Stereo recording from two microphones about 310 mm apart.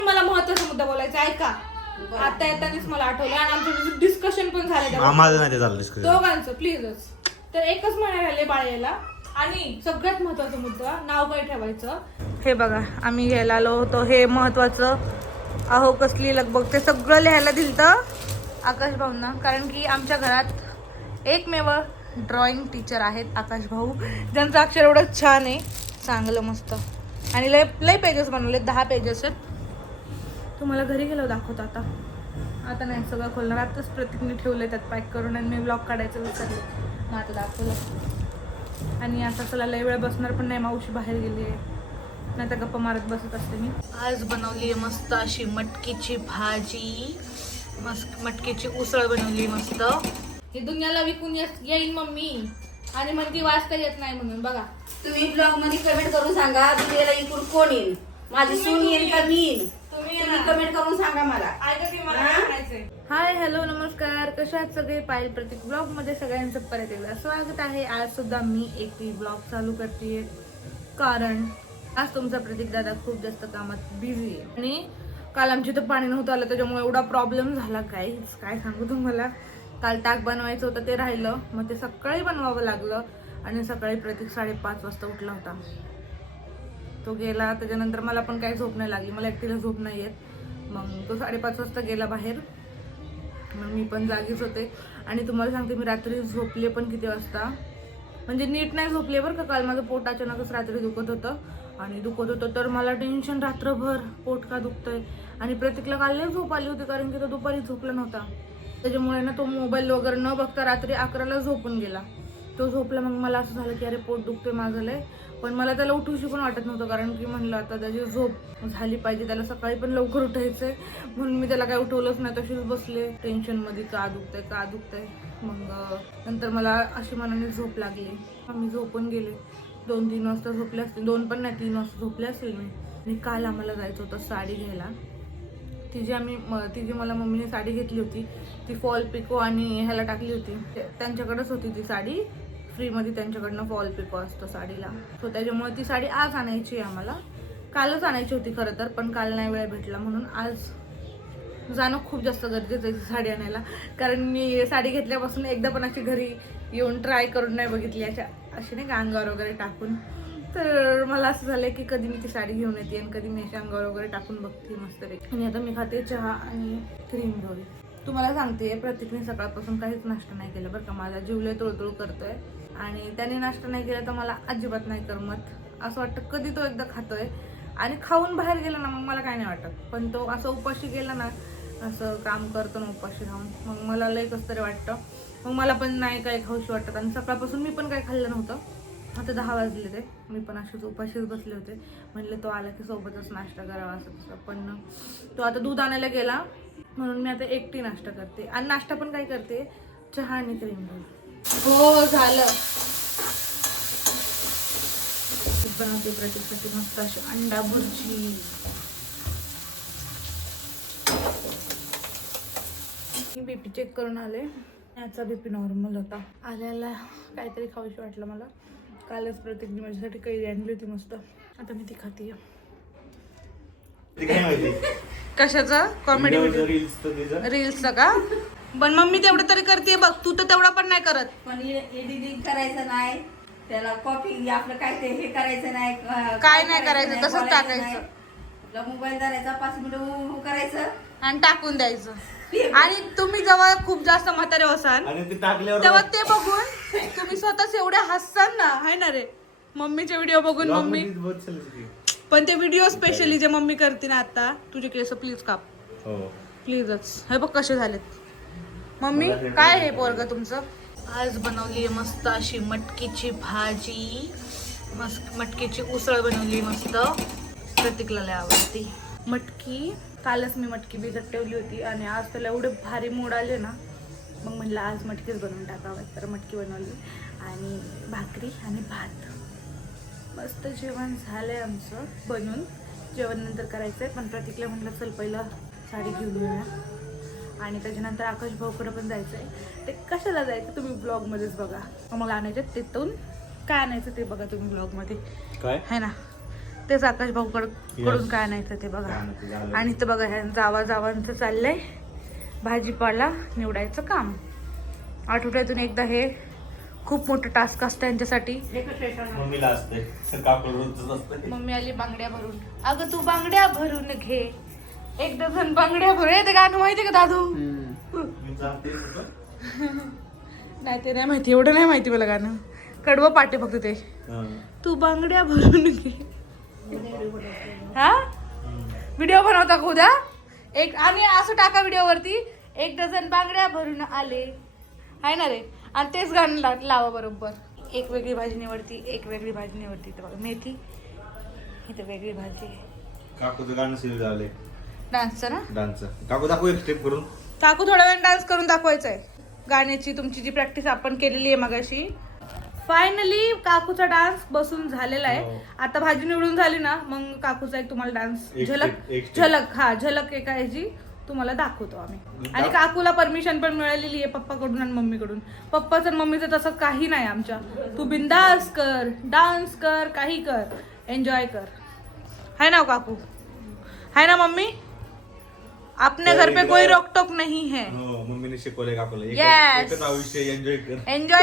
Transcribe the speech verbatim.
मला महत्त्वाचा मुद्दा बोलायचा ऐका. आता येतानाच मला आठवलं आणि आमचं डिस्कशन पण झालं. आम्हाला नाही झालं डिस्कशन दोघांचं प्लीजच. तर एकच महिना राहिले बाळायला. आणि सगळ्यात महत्त्वाचा मुद्दा नाव काय ठेवायचं हे बघा. आम्ही घ्यायला आलो होतो हे महत्त्वाचं. अहो कसली लगबग ते सगळं लिहायला दिलं आकाश भाऊंना. कारण की आमच्या घरात एकमेव ड्रॉइंग टीचर आहेत आकाश भाऊ, ज्यांचं अक्षर एवढं छान आहे चांगलं मस्त. आणि लय लय पेजेस बनवले, दहा पेजेस आहेत. तुम्हाला घरी गेलो दाखवतो. आता आता नाही सगळं खोलणार. आताच प्रतीकने ठेवलं त्यात पॅक करून आणि मी ब्लॉग काढायचं विचारलं मग आता दाखवलं. आणि आता चला लय वेळ बसणार पण नाही, मावशी बाहेर गेली आहे नाही तर गप्पा मारत बसत असते मी. आज बनवली आहे मस्त अशी मटकीची भाजी, मस्त मटकीची उसळ बनवली मस्त. हे दुनियाला विकून येईल मम्मी आणि म्हणती वाचता येत नाही म्हणून. बघा तुम्ही ब्लॉग मध्ये कमेंट करून सांगा दुनियाला इकडून कोण येईल, माझी सून येईल का मी? तुम्ही कमेंट करून सांगा मला. हाय हॅलो नमस्कार, कशा आहात सगळे? पायल प्रतीक ब्लॉग मध्ये सगळ्यांचं परत एकदा स्वागत आहे. आज सुद्धा मी एक ब्लॉग चालू करते कारण आज तुमचा प्रतीक दादा खूप जास्त कामात बिझी आहे. आणि काल आमच्या इथं पाणी नव्हतं आलं त्याच्यामुळे एवढा प्रॉब्लेम झाला काय काय सांगू तुम्हाला. काल ताक बनवायचं होतं ते राहिलं, मग ते सकाळी बनवावं लागलं. आणि सकाळी प्रतीक साडेपाच वाजता उठला होता, तो गेला. त्याच्यानंतर मला पण काही झोप नाही लागली, मला एकटीला झोप नाही येत. मग तो साडेपाच वाजता गेला बाहेर, मग मी पण जागीच होते. आणि तुम्हाला सांगते मी रात्री झोपले पण किती वाजता, म्हणजे नीट नाही झोपले बरं का. काल माझं पोट अचानकच रात्री दुखत होतं आणि दुखत होतं तर मला टेन्शन रात्रभर पोट का दुखतंय. आणि प्रतीकला काल लई झोप आली होती कारण की तो दुपारी झोपला नव्हता. त्याच्यामुळे ना तो मोबाईल वगैरे न बघता रात्री अकराला झोपून गेला. तो झोपला, मग मला असं झालं की अरे पोट दुखतोय माझं लय. पण मला त्याला उठूशी पण वाटत नव्हतं कारण की म्हणलं आता त्याची झोप झाली पाहिजे, त्याला सकाळी पण लवकर उठायचंय. म्हणून मी त्याला काय उठवलंच नाही, तशीच बसले टेन्शनमध्ये का दुखतंय का दुखतंय. मग नंतर मला अशी मनाने झोप लागली, मी झोपून गेले. दोन तीन वाजता झोपले असतील, दोन पण नाही तीन वाजता झोपले असेल मी. आणि काल आम्हाला जायचं होतं साडी घ्यायला. ती जी आम्ही ती जी मला मम्मीने साडी घेतली होती ती फॉल पिको आणि ह्याला टाकली होती, त्यांच्याकडेच होती ती साडी फ्रीमध्ये. त्यांच्याकडनं फॉल पिको असतो साडीला, सो त्याच्यामुळे ती साडी आज आणायची आहे आम्हाला. कालच आणायची होती खरं तर, पण काल नाही वेळ भेटला म्हणून आज जाणं खूप जास्त गरजेचं आहे साडी आणायला. कारण मी साडी घेतल्यापासून एकदा पण अशी घरी येऊन ट्राय करून नाही बघितली अशा अशी नाही का अंगावर वगैरे टाकून. तर मला असं झालं की कधी मी ती साडी घेऊन येते आणि कधी मी अशा अंगावर वगैरे टाकून बघते मस्तपैकी. आणि आता मी खाते चहा आणि क्रीम रोल. तुम्हाला सांगते प्रतीकने सकाळपासून काहीच नाश्ता नाही केला बरं का. माझा जीवलय तुळतुळ करतोय आणि त्याने नाश्ता नाही केला तर मला अजिबात नाही करमत. असं वाटतं कधी तो एकदा खातोय आणि खाऊन बाहेर गेला ना मग मला काय नाही वाटत. पण तो असं उपाशी गेला ना, असं काम करतो ना उपाशी राहून, मग मला लय कसं तरी वाटतं. मग मला पण नाही काही खाऊशी वाटत. आणि सकाळपासून मी पण काही खाल्लं नव्हतं. आता दहा वाजले ते, मी पण अशीच उपाशीच बसले होते. म्हणले तो आला की सोबतच नाश्ता करावा असं तसं. पण तो आता दूध आणायला गेला म्हणून मी आता एकटी नाश्ता करते. आणि नाश्ता पण काय करते, चहा आणि क्रीम. हो झालं. बनवते प्रतीकसाठी मस्त अशी अंडा भुर्जी. बीपी चेक करून आले, याचा बीपी नॉर्मल होता. आल्याला काहीतरी खाऊशी वाटलं मला. कालच प्रतीकने माझ्यासाठी कैरी आणली होती मस्त, आता मी ती खाते. कशाचा कॉमेडी रील्सचा का? पण मम्मी तेवढं तरी करते बघ, तू तर तेवढं पण नाही करत. पण एडिटिंग करायचं नाही, त्याला कॉपी आपलं काय ते हे करायचं नाही, काय नाही करायचं, तसंच टाकायचं. आपला मोबाईल धरायचा, पाच मिनिटं करायचं आणि टाकून द्यायचं. आणि तुम्ही जेव्हा खूप जास्त म्हातारे असाल तेव्हा ते बघून तुम्ही स्वतःच एवढे हसताल ना, आहे ना रे. मम्मीचे व्हिडिओ बघून मम्मी, पण ते व्हिडिओ स्पेशली जे मम्मी करते ना आता, तुझे केस प्लीज काप प्लीजच. हे बघ कसे झालेत. मम्मी काय हे पोरगं तुमचं? आज बनवली आहे मस्त अशी मटकीची भाजी, मस्त मटकीची उसळ बनवली मस्त. प्रतीकला लय आवडती मटकी. कालच मी मटकी भिजत ठेवली होती आणि आज त्याला एवढे भारी मूड आले ना, मग म्हणलं आज मटकीच बनवून टाकावं. तर मटकी बनवली आणि भाकरी आणि भात. मस्त जेवण झालं आहे आमचं बनून. जेवण नंतर करायचं आहे, पण प्रतीकला म्हटलं चल पहिलं साडी घेऊन येऊया आणि त्याच्यानंतर आकाश भाऊकडे पण जायचं आहे. ते कशाला जायचं तुम्ही ब्लॉगमध्येच बघा. मला आणायचं तिथून काय आणायचं ते बघा तुम्ही ब्लॉगमध्ये, काय आहे ना तेच. आकाश भाऊकडं कडून काय आणायचं ते बघा. आणि ते बघा ह्या जावा जावांचं चाललंय भाजीपाला निवडायचं काम. आठवड्यातून एकदा हे खूप मोठं टास्क असतं त्यांच्यासाठी. मम्मी आली बांगड्या भरून. अगं तू बांगड्या भरून घे, एक डझन बांगड्या भरून. ते गाणं माहिती का दादू? नाही ते नाही माहिती, एवढं नाही माहिती मला गाणं. कडवं पाटे फक्त ते. तू बांगड्या भरून घे. हा व्हिडिओ बनवता का उद्या एक? आणि असं टाका व्हिडिओवरती, एक डझन बांगड्या भरून आले, आहे ना रे. आणि तेच गाणं लावा बरोबर. एक वेगळी भाजी निवडती, एक वेगळी भाजी निवडती. तर बघा मेथी, इथे वेगळी भाजी. काकूचं गाणं सुरू झालंय डान्सचं ना. डान्स काकू दाखव एक स्टेप करून. काकू थोडा वेळ डान्स करून दाखवायचं आहे. गाण्याची तुमची जी प्रॅक्टिस आपण केलेली आहे मगाशी. फायनली काकूचा डान्स बसून झालेला आहे. आता भाजी निवडून झाली ना, मग काकूचा एक तुम्हाला डान्स झलक झलक हा झलक एका ह्याची तुम्हाला दाखवतो आम्ही. आणि काकूला परमिशन पण मिळालेली आहे पप्पाकडून आणि मम्मीकडून. पप्पाचं आणि मम्मीचं तसं काही नाही आमच्या. तू बिंदास कर, डान्स कर, काही कर, एन्जॉय कर, है ना काकू, है ना मम्मी. अपने घर पे कोई रोक टोक नहीं है. मम्मीने शिकवलंय काकूला, एकच आयुष्य एन्जॉय कर, एन्जॉय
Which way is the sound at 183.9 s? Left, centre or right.
Centre.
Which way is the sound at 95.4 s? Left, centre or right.
Centre.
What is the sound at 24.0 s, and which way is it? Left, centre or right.
A woman's voice, centre.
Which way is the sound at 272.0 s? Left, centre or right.
Centre.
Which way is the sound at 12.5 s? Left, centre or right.
Centre.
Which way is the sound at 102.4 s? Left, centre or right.
Centre.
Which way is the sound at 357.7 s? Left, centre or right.
Centre.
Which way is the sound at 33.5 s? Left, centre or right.
Centre.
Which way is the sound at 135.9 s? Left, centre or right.
Centre.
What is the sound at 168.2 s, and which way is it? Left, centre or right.
A woman's voice, centre.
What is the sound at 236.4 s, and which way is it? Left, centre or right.
A woman's voice, centre.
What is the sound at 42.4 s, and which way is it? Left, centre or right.
A woman's voice, centre.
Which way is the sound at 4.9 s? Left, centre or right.
Centre.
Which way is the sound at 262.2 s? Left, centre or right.
Centre.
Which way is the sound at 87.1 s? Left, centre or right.
Centre.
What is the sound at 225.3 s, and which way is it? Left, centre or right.
A woman's voice, centre.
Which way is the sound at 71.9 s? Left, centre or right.
Centre.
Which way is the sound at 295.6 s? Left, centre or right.
Centre.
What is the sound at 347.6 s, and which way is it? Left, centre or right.
A woman's voice, centre.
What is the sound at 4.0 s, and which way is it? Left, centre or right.
A woman's voice, centre.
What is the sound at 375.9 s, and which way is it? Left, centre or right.
A woman's voice, centre.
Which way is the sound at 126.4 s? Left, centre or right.
Centre.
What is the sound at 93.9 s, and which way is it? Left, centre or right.
A woman's voice, centre.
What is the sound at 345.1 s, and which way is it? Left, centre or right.
A woman's voice, centre.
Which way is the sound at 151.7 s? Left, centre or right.
Centre.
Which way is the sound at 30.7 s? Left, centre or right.
Centre.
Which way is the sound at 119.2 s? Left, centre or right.
Centre.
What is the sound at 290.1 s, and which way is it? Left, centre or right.
Speech, centre.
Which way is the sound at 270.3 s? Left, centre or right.
Centre.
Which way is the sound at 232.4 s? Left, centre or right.
Centre.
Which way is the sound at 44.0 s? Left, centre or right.
Centre.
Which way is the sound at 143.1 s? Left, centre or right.
Centre.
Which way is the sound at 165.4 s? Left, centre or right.
Centre.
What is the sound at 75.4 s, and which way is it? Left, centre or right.
A woman's voice, centre.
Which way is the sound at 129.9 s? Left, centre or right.
Centre.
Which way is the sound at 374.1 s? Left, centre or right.
Centre.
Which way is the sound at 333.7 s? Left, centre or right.
Centre.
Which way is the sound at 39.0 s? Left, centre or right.
Centre.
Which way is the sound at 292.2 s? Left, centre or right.
Centre.